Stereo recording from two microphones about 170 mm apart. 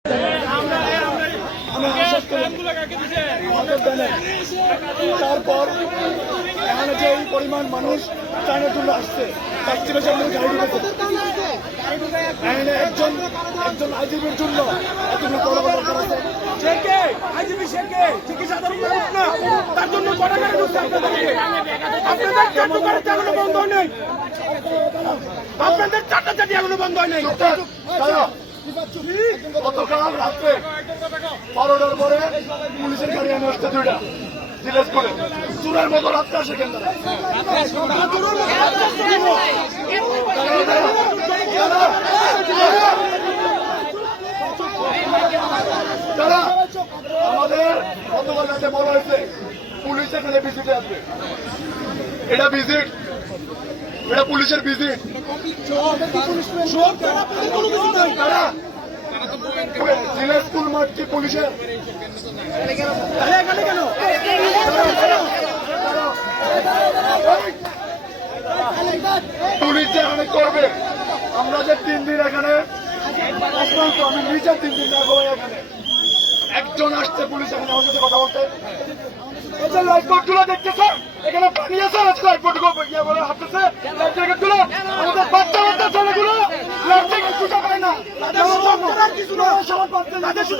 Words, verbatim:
তারপর এখানে যে এই পরিমাণ মানুষ চায়নার জন্য আসছে তার ছিল সামনে গাড়ি ঢুকেছে এখানে একজন একজন আইজিপির জন্য এতগুলো বড় বড় দরকার আছে সে কে আইজিপি সে কে চিকিৎসা দরকার না তার জন্য বড় গাড়ি ঢুকছে আপনাদেরকে আপনাদের চাটু করে এখনো বন্ধ হয় নাই আপনাদের চাটা চাটি এখনো বন্ধ হয় নাই গতকাল রাত্রে বারোটার পরে পুলিশের গাড়ি আনে আসতে দুইটা জিজ্ঞেস করে চুরের মতো রাত্রে আসে কেন তারা আমাদের গতকাল রাতে বলা হয়েছে পুলিশ এখানে ভিজিটে আসবে এটা ভিজিট এটা পুলিশের ভিজিট স্কুল মাঠ কি পুলিশের কেন পুলিশ যে এখানে করবে আমরা যে তিন দিন এখানে আমি নিজের তিন দিন না ঘুমাই এখানে একজন আসছে পুলিশ এখানে আমার সাথে কথা বলতে লাইফবোট গুলো দেখতেছে এখানে পানি আছে লাইফবোট গিয়ে বলে হাঁটতেছে লাইফ জ্যাকেট গুলো আমাদের বাচ্চা বাচ্চা ছেলেগুলো লাইফ জ্যাকেট পায় না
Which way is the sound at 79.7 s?
10° right (ahead or behind).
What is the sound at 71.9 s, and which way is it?
Speech, centre (ahead or behind).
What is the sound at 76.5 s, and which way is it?
Speech, centre (ahead or behind).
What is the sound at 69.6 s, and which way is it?
Speech, centre (ahead or behind).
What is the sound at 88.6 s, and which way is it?
Speech, 25° left (ahead or behind).